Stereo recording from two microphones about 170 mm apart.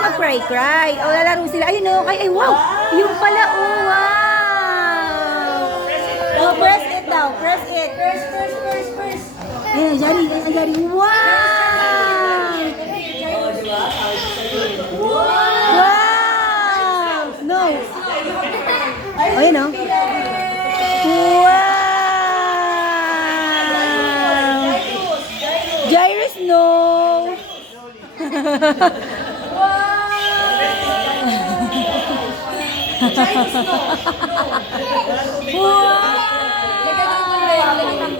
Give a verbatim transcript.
Mag-cry-cry. O, lalaro sila. Ayun o. Ay, ay, wow. Yung pala, oh, wow. Oh, press it daw. Press it. Press, press, press, press. Ayun, Johnny. Ayun, Johnny. Wow. Wow. No. Ayun o. Wow. Jairus, no. Wow!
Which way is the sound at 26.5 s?
55° left (ahead or behind).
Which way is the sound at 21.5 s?
15° left (ahead or behind).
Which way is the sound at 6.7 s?
20° left (ahead or behind).